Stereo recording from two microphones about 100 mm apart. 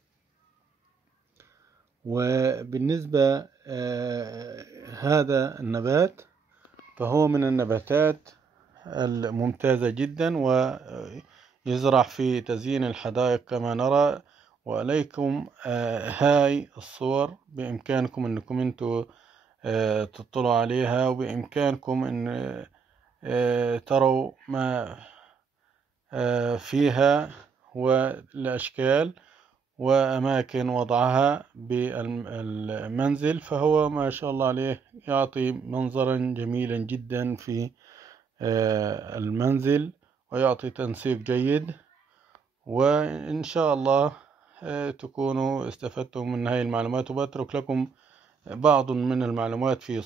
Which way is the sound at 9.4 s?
20° right (ahead or behind).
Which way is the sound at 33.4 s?
15° right (ahead or behind).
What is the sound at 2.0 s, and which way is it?
Speech, 30° right (ahead or behind).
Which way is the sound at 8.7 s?
45° right (ahead or behind).